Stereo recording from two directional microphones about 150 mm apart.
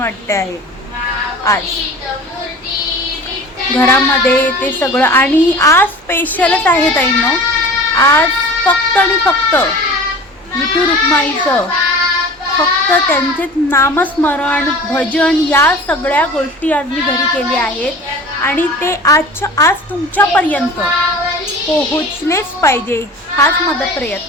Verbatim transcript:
वाटते आहे आज घरामध्ये ते सगळं. आणि आज स्पेशलच आहे ताईंनो, आज फक्त आणि फक्त विठू रुक्माईचं फक्त त्यांचेच नामस्मरण भजन या सगळ्या गोष्टी आज मी घरी केल्या आहेत आणि ते आजच्या आज तुमच्यापर्यंत पोहोचलेच पाहिजे हाच माझा प्रयत्न.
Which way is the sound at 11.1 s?
10° left (ahead or behind).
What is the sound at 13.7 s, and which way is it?
A woman's voice, 15° left (ahead or behind).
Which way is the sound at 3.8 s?
15° left (ahead or behind).